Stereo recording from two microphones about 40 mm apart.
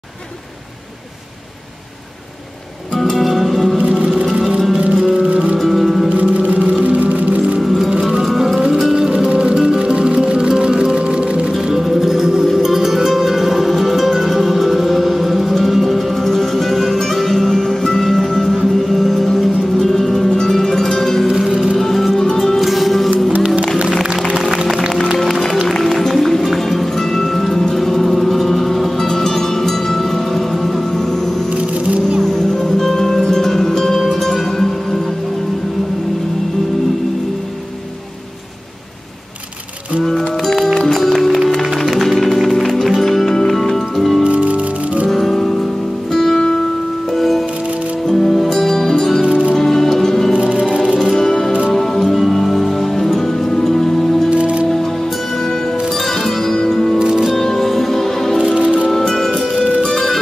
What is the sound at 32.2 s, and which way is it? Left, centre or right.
Music, centre.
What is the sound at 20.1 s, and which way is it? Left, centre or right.
Music, centre.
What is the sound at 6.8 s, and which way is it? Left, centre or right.
Music, right.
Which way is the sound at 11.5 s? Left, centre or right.
Centre.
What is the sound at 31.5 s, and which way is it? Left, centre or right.
Music, right.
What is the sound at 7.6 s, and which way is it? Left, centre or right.
Music, centre.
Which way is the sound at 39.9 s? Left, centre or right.
Right.